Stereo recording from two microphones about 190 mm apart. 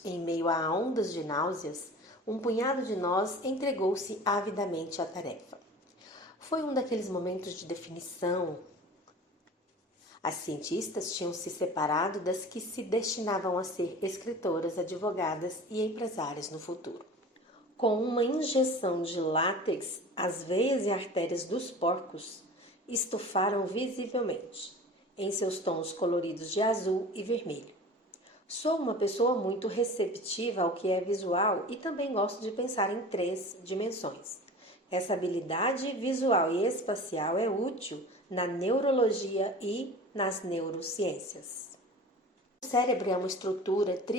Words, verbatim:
Em meio a ondas de náuseas, um punhado de nós entregou-se avidamente à tarefa. Foi um daqueles momentos de definição. As cientistas tinham se separado das que se destinavam a ser escritoras, advogadas e empresárias no futuro. Com uma injeção de látex, as veias e artérias dos porcos estufaram visivelmente, em seus tons coloridos de azul e vermelho. Sou uma pessoa muito receptiva ao que é visual e também gosto de pensar em três dimensões. Essa habilidade visual e espacial é útil na neurologia e nas neurociências. O cérebro é uma estrutura tri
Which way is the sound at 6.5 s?
20° left (ahead or behind).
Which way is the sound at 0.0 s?
20° left (ahead or behind).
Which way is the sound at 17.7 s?
25° left (ahead or behind).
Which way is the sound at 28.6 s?
30° left (ahead or behind).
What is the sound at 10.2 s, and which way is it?
A woman's voice, 20° left (ahead or behind).